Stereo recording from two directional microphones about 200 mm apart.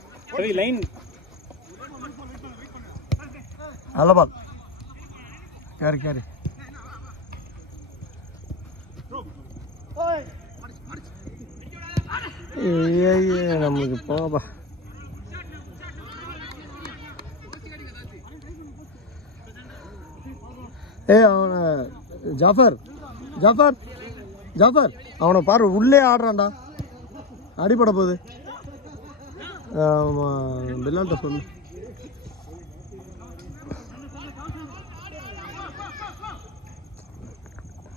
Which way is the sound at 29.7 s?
5° left (ahead or behind).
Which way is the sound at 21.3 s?
25° left (ahead or behind).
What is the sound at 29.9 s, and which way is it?
Speech, 25° left (ahead or behind).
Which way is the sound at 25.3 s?
10° left (ahead or behind).